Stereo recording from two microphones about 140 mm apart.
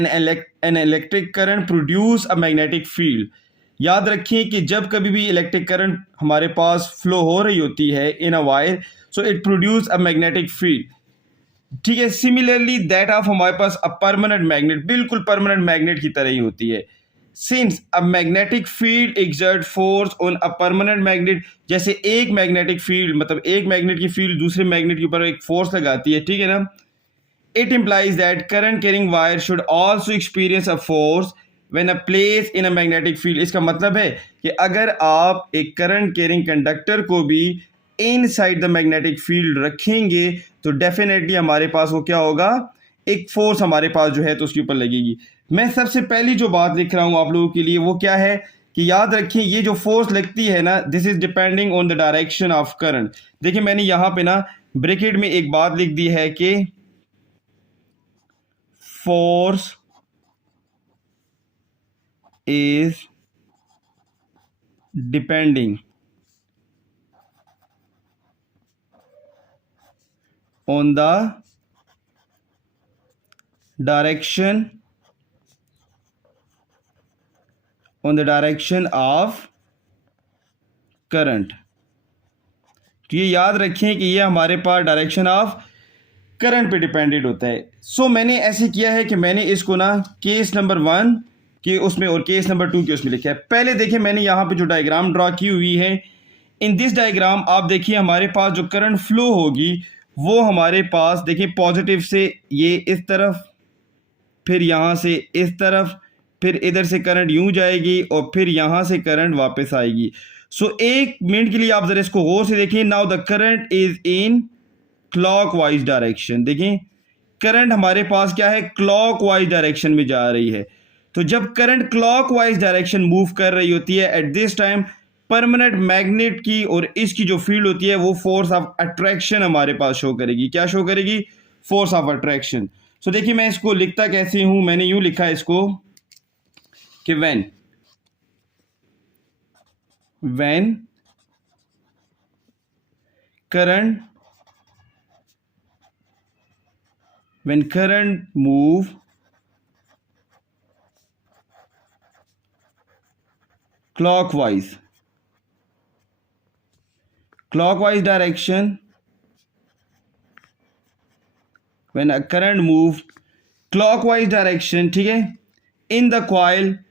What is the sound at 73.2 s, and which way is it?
Speech, 55° right (ahead or behind).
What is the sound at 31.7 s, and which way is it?
Speech, 40° right (ahead or behind).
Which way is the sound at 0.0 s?
30° right (ahead or behind).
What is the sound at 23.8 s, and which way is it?
Speech, 35° right (ahead or behind).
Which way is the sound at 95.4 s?
40° right (ahead or behind).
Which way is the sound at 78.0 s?
55° right (ahead or behind).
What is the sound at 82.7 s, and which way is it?
Speech, 55° right (ahead or behind).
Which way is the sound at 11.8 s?
35° right (ahead or behind).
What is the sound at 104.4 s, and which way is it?
A man's voice, 55° right (ahead or behind).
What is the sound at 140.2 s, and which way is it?
Speech, 50° right (ahead or behind).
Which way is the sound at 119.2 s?
50° right (ahead or behind).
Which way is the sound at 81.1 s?
55° right (ahead or behind).